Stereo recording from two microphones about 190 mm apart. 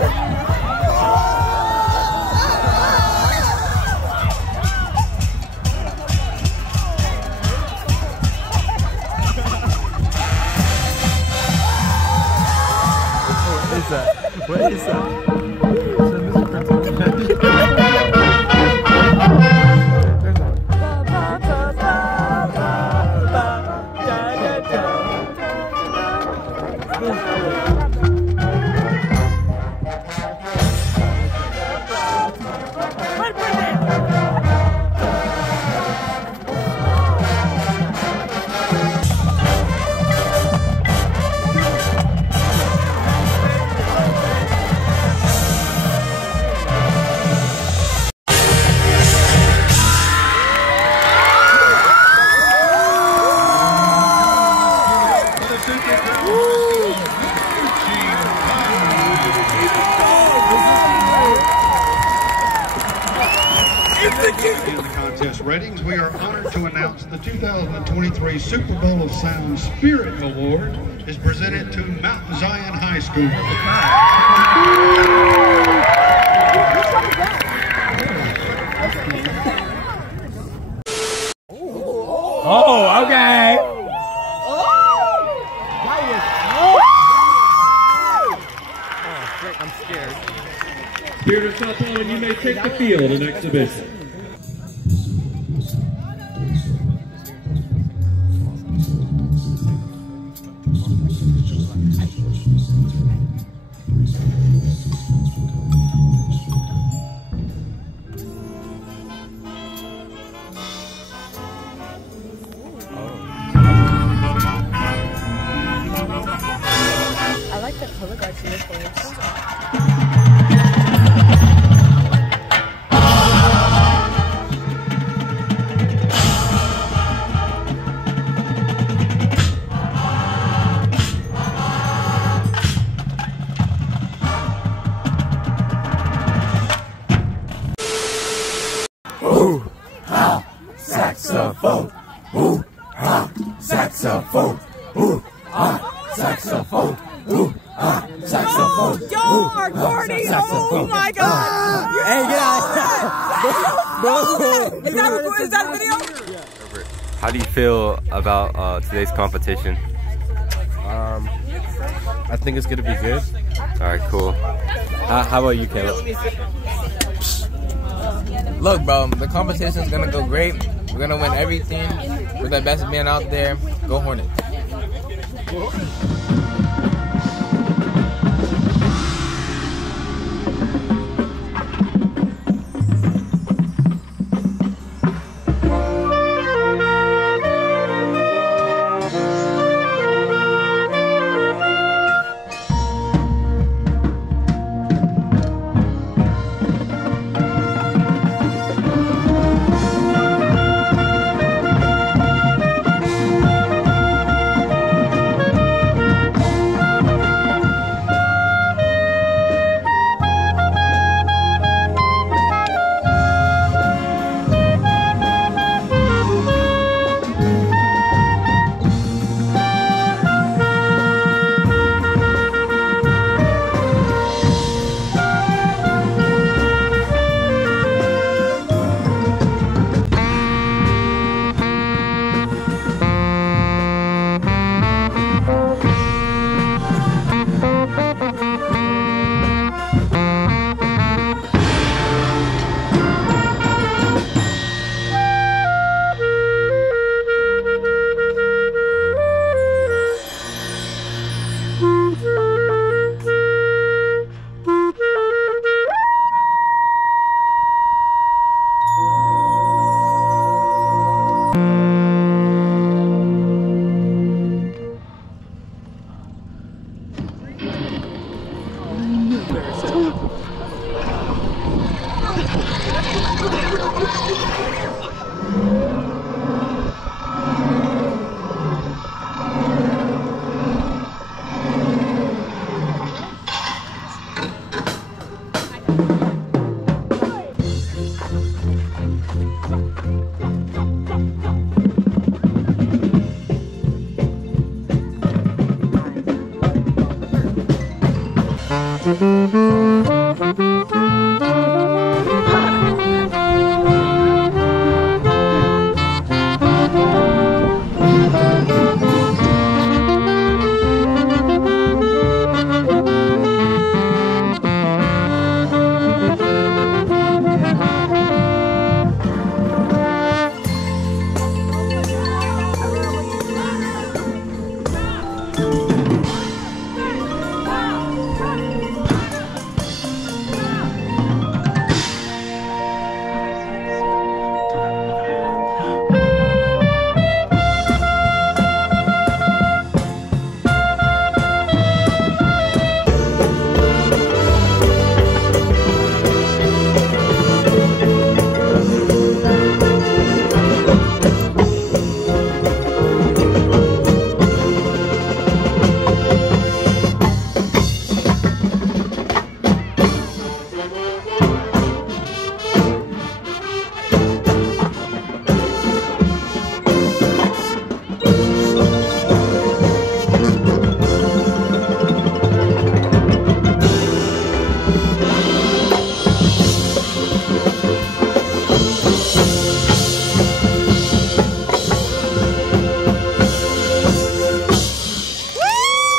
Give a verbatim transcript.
What is that? What is that? In the contest ratings, we are honored to announce the two thousand twenty-three Super Bowl of Sound Spirit Award is presented to Mount Zion High School. Oh, okay. Oh, frick, I'm scared. Spirit of South Holland, you may take the field in exhibition. The color guards in this one. Ooh, ha, saxophone. Ooh, ha, saxophone. Ooh, ha, saxophone. Ooh, ah, saxophone. Oh, you're Gordy. Oh my God. Hey, get out. Bro. Is that, is that a video? Yeah. How do you feel about uh, today's competition? Um, I think it's going to be good. All right, cool. How, how about you, Caleb? Look, bro, the competition is going to go great. We're going to win everything. We're the best men out there. Go Hornets.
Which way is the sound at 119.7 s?
35° left (ahead or behind).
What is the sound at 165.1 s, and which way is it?
Speech, 25° right (ahead or behind).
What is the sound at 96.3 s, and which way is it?
Music, 45° right (ahead or behind).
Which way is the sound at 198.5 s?
Centre (ahead or behind).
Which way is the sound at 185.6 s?
Centre (ahead or behind).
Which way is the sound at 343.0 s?
15° left (ahead or behind).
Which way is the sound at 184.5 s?
20° right (ahead or behind).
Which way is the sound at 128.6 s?
30° left (ahead or behind).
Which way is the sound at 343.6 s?
25° left (ahead or behind).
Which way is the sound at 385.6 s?
Centre (ahead or behind).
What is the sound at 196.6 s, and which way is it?
Music, centre (ahead or behind).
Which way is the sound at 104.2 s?
70° right (ahead or behind).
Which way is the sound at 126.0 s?
30° left (ahead or behind).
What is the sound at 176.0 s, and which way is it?
Music, centre (ahead or behind).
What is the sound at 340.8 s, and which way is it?
Music, centre (ahead or behind).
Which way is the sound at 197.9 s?
15° right (ahead or behind).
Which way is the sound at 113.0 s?
5° left (ahead or behind).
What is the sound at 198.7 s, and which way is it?
Music, 15° right (ahead or behind).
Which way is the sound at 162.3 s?
15° left (ahead or behind).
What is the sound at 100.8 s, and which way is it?
Music, 10° right (ahead or behind).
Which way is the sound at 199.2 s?
Centre (ahead or behind).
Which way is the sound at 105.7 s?
10° right (ahead or behind).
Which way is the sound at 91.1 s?
40° right (ahead or behind).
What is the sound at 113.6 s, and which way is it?
Music, 5° left (ahead or behind).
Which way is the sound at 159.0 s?
10° right (ahead or behind).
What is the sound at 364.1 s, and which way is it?
Music, 20° left (ahead or behind).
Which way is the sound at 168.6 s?
15° left (ahead or behind).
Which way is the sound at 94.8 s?
30° right (ahead or behind).